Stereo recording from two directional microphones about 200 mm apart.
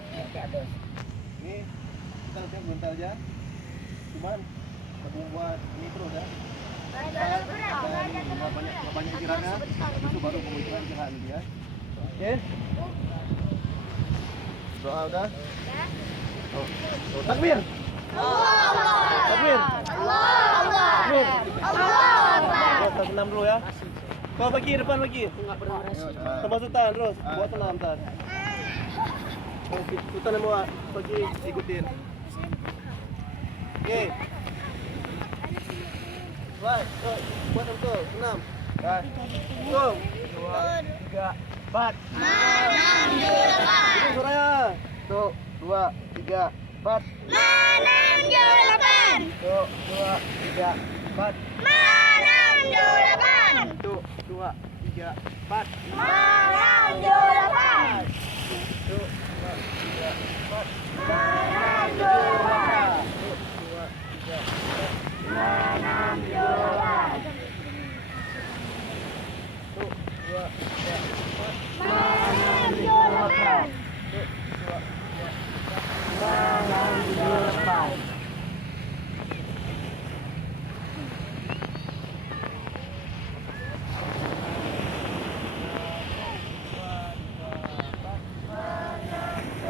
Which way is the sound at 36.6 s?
20° right (ahead or behind).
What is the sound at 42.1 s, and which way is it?
Speech, 65° right (ahead or behind).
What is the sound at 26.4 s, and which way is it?
Speech, 35° left (ahead or behind).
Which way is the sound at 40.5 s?
65° right (ahead or behind).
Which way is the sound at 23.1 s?
35° left (ahead or behind).